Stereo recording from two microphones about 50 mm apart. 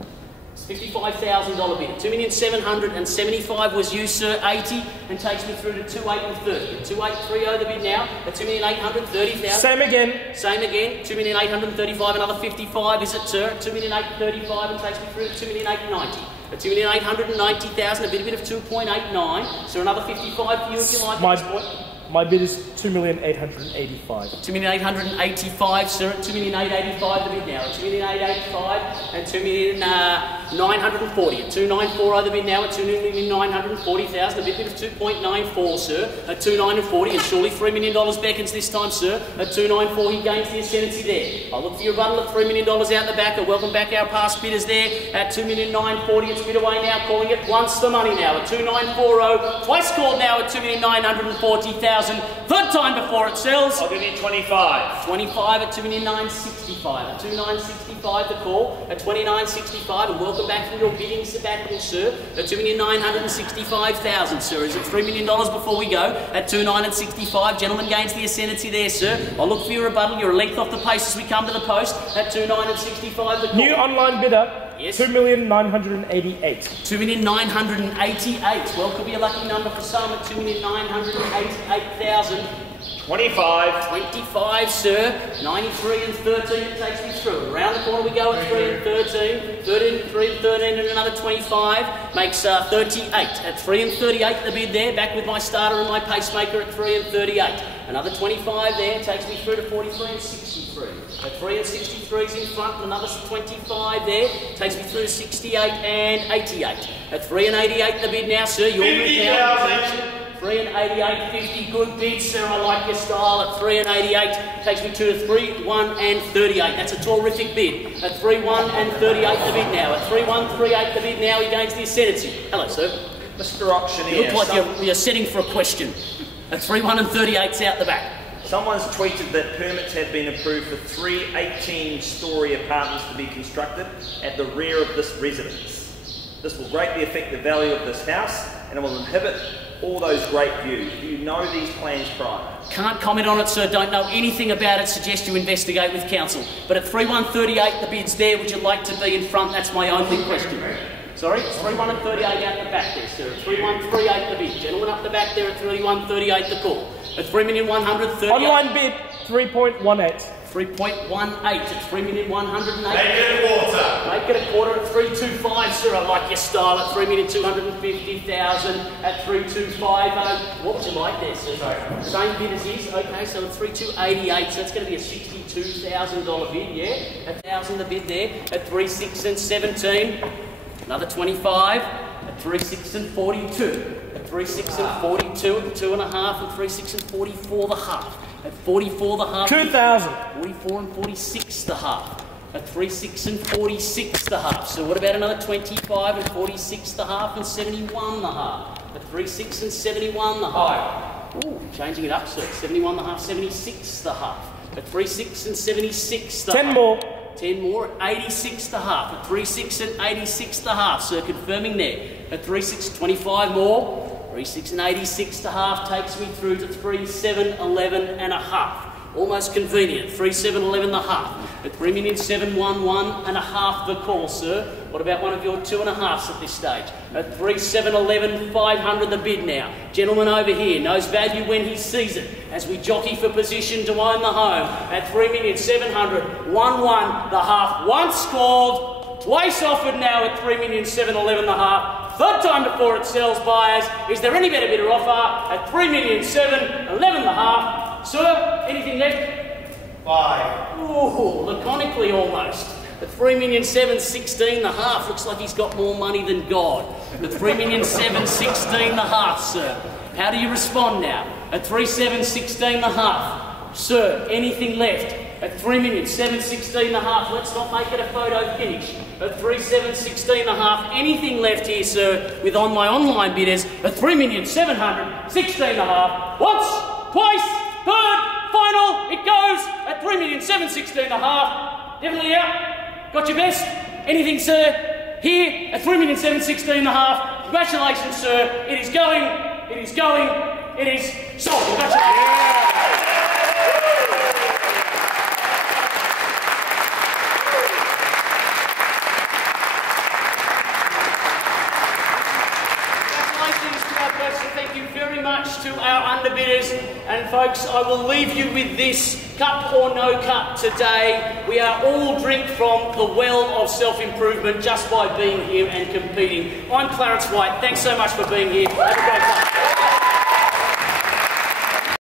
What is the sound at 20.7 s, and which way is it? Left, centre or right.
Speech, right.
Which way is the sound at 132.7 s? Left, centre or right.
Right.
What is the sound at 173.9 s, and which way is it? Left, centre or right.
Speech, right.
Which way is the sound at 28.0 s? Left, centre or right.
Right.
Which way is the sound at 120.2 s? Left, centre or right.
Right.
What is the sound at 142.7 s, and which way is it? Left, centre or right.
A man's voice, centre.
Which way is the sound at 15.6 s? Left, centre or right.
Right.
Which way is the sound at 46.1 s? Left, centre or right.
Right.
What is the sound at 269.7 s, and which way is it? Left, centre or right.
A man's voice, right.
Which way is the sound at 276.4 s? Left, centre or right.
Centre.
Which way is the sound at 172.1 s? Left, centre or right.
Right.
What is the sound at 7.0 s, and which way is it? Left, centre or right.
Speech, centre.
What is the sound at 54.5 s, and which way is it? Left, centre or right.
A man's voice, right.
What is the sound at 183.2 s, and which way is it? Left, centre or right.
Speech, centre.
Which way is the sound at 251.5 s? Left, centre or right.
Right.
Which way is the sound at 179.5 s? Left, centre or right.
Right.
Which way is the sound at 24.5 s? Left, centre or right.
Centre.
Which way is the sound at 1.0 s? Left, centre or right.
Right.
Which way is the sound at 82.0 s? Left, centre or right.
Centre.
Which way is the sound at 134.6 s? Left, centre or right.
Right.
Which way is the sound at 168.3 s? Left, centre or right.
Right.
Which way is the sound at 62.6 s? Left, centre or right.
Centre.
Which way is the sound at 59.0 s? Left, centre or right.
Right.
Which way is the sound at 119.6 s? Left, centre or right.
Centre.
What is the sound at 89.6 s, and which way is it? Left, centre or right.
A man's voice, right.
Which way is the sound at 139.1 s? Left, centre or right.
Right.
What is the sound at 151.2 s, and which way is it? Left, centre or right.
A man's voice, right.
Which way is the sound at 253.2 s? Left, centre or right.
Centre.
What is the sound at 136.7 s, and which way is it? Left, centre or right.
A man's voice, right.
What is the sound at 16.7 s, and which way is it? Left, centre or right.
Speech, centre.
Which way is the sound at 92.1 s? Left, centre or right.
Right.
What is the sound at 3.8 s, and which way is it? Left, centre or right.
Speech, centre.